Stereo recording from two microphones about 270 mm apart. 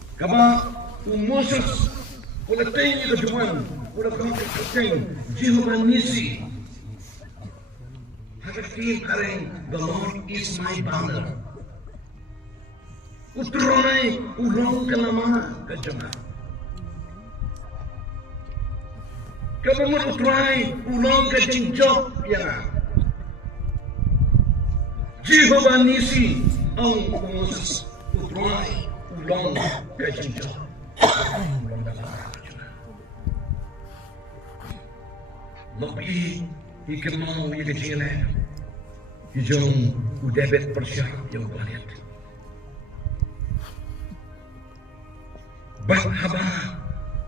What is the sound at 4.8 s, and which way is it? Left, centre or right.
A man's voice, right.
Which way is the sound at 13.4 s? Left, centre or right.
Right.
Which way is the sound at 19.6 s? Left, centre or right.
Right.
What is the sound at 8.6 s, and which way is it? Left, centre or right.
A man's voice, right.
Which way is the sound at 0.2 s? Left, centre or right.
Right.